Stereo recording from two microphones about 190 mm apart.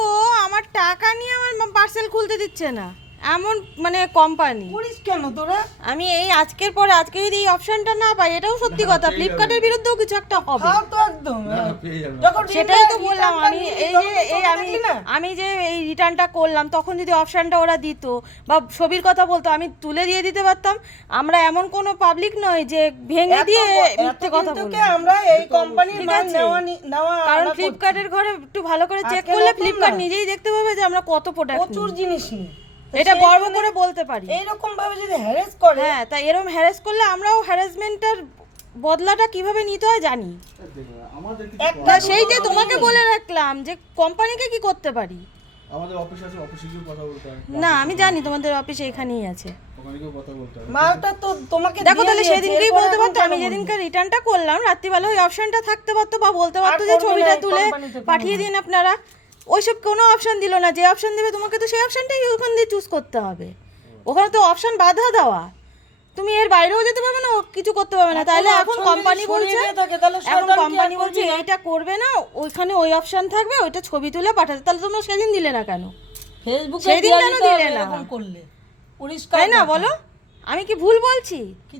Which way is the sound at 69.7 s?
25° left (ahead or behind).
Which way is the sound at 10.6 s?
25° left (ahead or behind).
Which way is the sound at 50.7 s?
25° left (ahead or behind).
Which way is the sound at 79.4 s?
35° left (ahead or behind).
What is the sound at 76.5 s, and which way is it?
Speech, 25° left (ahead or behind).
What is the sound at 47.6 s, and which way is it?
A woman's voice, 40° left (ahead or behind).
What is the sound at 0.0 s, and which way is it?
Child singing, 45° left (ahead or behind).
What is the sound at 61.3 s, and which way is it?
A woman's voice, 45° left (ahead or behind).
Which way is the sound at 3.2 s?
40° left (ahead or behind).